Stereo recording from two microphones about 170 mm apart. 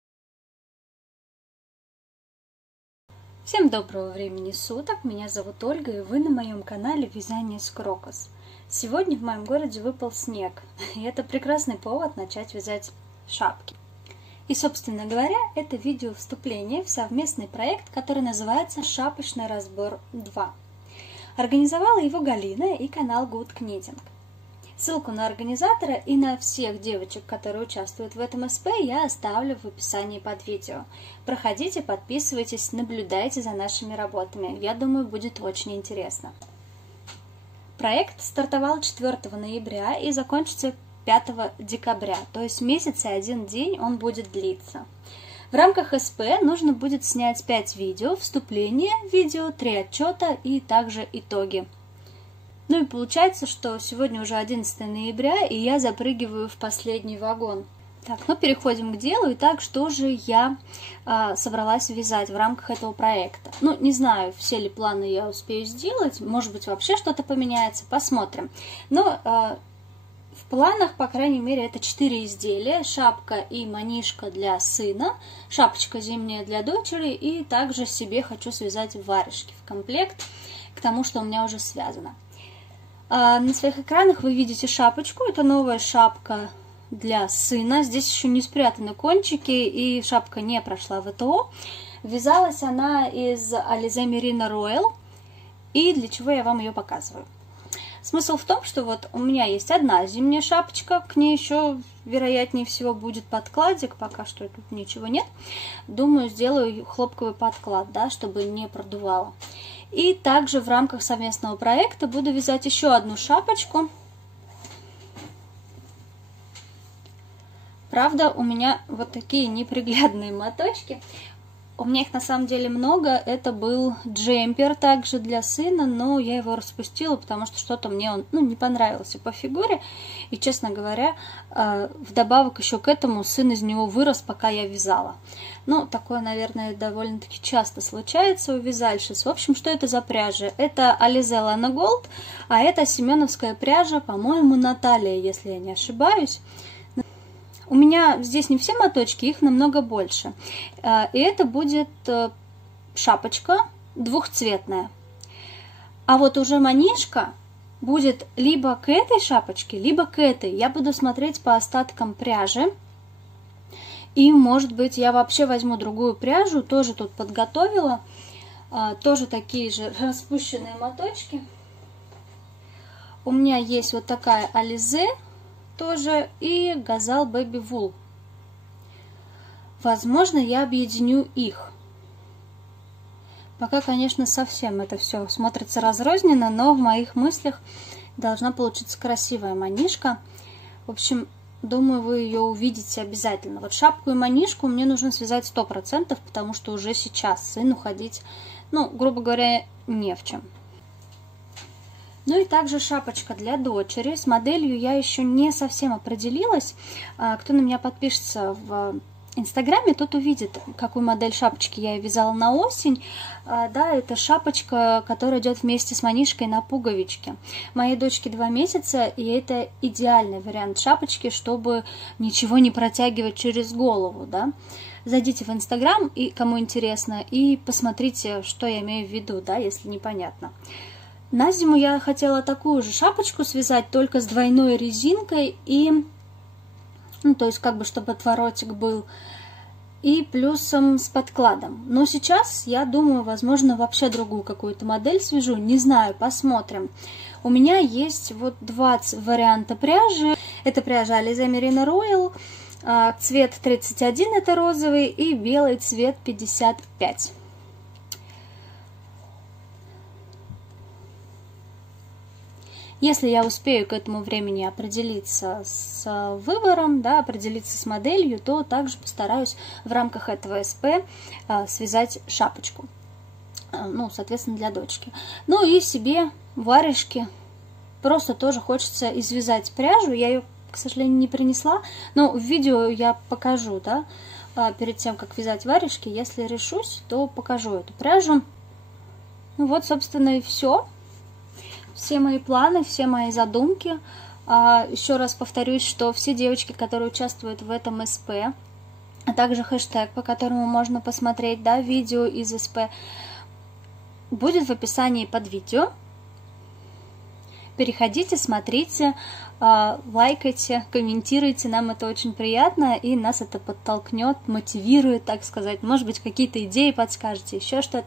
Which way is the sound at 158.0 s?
85° left.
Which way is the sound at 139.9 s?
15° left (ahead or behind).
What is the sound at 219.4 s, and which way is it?
A woman's voice, 15° left (ahead or behind).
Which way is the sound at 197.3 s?
15° left (ahead or behind).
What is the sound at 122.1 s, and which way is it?
Speech, 35° left (ahead or behind).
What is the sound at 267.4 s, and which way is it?
A woman's voice, 90° left.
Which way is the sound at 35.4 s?
30° left (ahead or behind).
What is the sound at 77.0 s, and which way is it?
Speech, 35° left (ahead or behind).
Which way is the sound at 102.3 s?
10° left (ahead or behind).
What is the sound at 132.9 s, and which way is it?
Speech, 90° left.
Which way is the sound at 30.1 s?
70° left (ahead or behind).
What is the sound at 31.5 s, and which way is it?
A woman's voice, 55° left (ahead or behind).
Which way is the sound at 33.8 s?
10° left (ahead or behind).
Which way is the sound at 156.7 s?
90° left.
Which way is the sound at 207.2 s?
10° left (ahead or behind).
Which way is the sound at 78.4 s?
90° left.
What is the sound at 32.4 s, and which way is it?
A woman's voice, 90° left.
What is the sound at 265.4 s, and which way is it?
Speech, 20° left (ahead or behind).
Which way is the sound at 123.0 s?
25° left (ahead or behind).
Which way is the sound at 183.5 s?
15° left (ahead or behind).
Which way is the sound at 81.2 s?
35° left (ahead or behind).